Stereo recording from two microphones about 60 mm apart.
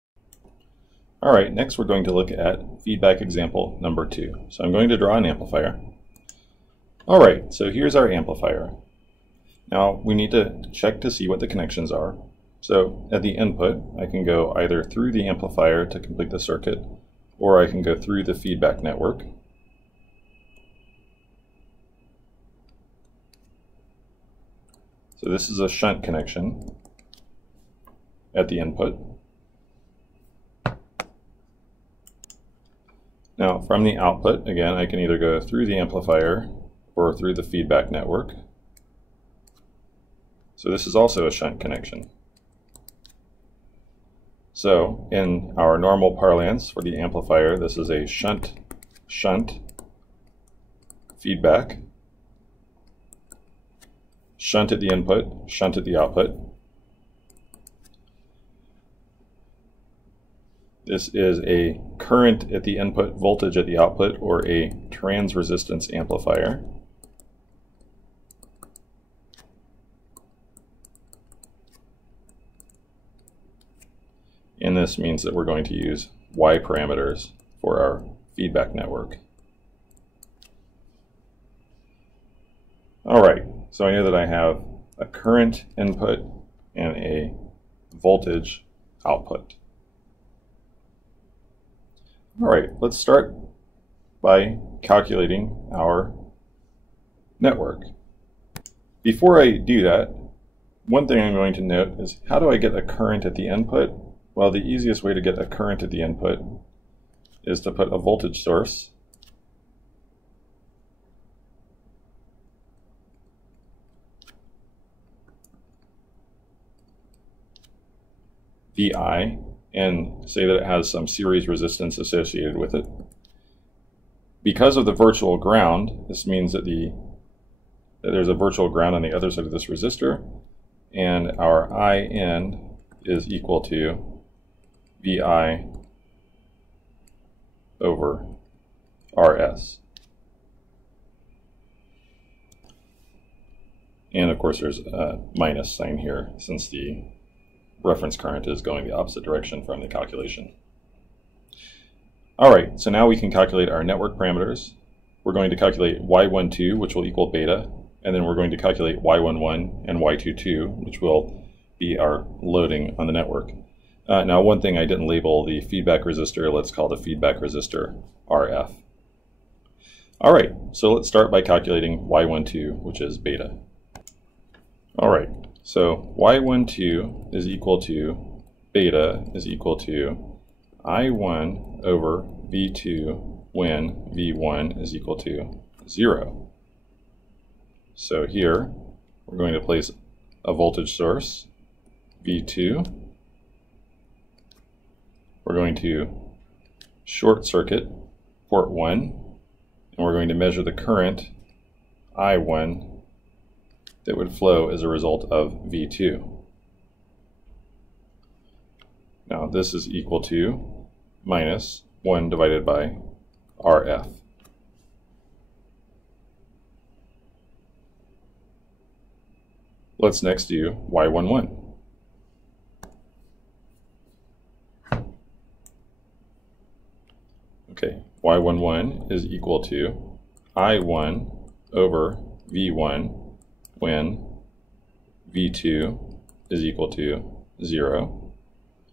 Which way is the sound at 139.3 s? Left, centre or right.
Right.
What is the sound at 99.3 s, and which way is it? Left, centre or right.
Speech, right.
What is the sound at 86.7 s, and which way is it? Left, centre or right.
Speech, right.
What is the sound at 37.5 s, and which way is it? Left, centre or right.
Speech, right.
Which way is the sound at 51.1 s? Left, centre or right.
Centre.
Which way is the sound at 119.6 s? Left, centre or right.
Right.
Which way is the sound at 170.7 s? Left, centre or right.
Centre.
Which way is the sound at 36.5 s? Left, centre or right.
Centre.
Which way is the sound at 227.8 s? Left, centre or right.
Centre.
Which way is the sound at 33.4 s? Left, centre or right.
Right.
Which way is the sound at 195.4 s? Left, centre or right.
Centre.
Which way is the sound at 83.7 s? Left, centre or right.
Right.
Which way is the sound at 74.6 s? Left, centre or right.
Centre.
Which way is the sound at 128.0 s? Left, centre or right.
Right.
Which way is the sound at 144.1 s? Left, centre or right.
Right.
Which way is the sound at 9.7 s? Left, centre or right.
Right.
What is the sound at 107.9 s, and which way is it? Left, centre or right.
Speech, right.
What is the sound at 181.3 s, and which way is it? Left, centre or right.
Speech, centre.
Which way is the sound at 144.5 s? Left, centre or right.
Right.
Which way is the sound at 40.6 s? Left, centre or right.
Centre.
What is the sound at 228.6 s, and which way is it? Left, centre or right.
Speech, centre.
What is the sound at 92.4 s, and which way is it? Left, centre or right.
Speech, right.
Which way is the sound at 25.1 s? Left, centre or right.
Right.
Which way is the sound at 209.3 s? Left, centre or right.
Centre.